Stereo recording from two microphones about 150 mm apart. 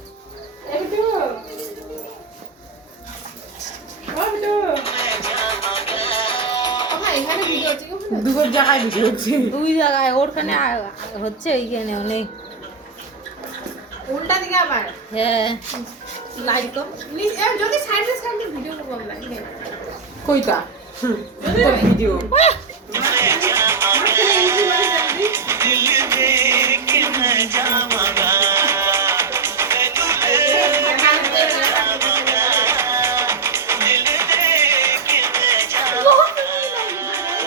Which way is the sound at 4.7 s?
40° left (ahead or behind).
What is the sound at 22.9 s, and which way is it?
Music, 20° right (ahead or behind).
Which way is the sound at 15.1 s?
40° left (ahead or behind).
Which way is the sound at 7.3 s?
30° left (ahead or behind).